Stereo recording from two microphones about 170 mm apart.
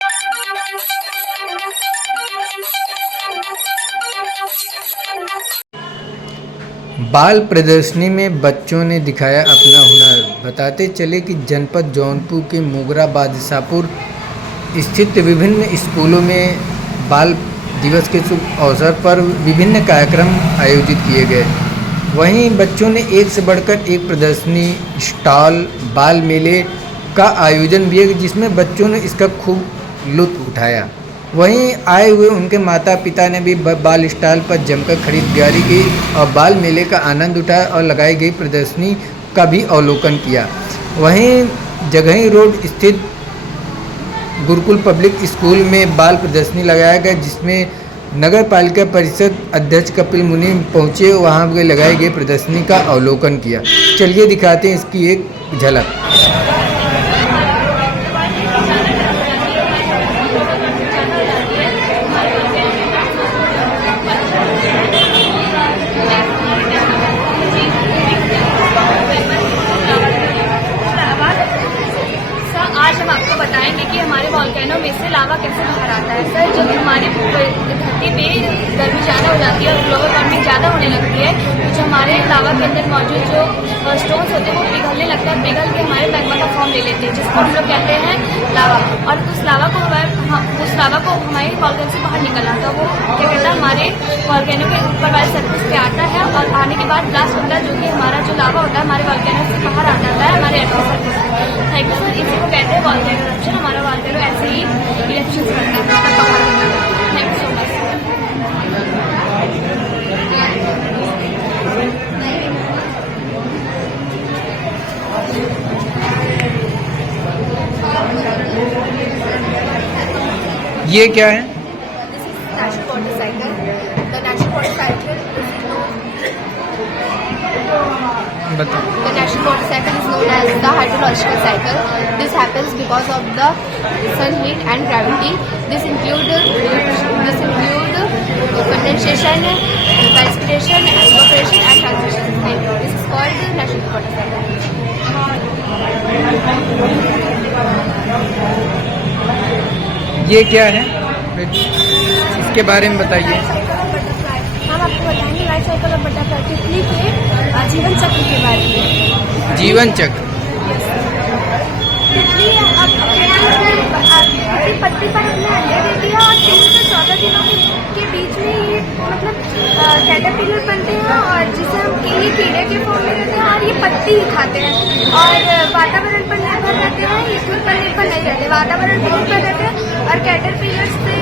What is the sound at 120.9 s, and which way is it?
A man's voice, centre (ahead or behind).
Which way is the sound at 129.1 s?
Centre (ahead or behind).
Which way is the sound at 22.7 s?
15° right (ahead or behind).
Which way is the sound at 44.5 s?
20° right (ahead or behind).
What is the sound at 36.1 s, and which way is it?
A man's voice, 20° right (ahead or behind).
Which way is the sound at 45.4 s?
20° right (ahead or behind).